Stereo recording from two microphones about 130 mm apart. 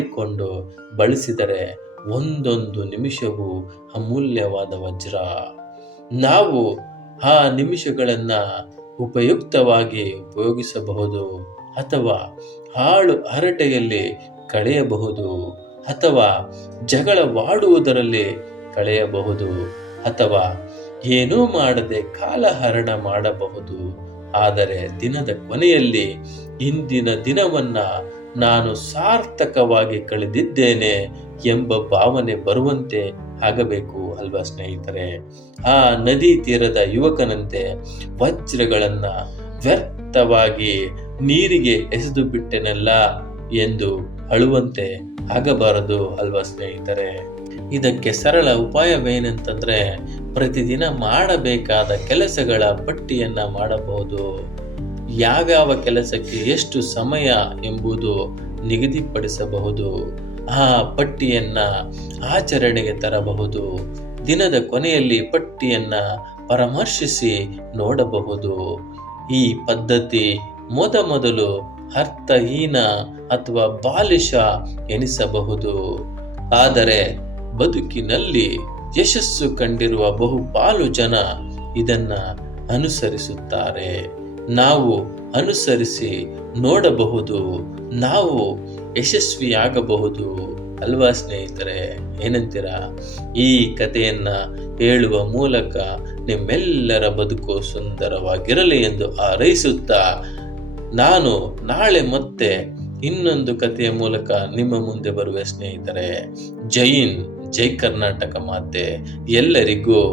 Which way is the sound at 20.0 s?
60° right (ahead or behind).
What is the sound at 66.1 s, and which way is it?
Speech, 60° right (ahead or behind).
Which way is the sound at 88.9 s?
60° right (ahead or behind).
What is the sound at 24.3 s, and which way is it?
Speech, 60° right (ahead or behind).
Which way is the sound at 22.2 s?
60° right (ahead or behind).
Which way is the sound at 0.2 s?
60° right (ahead or behind).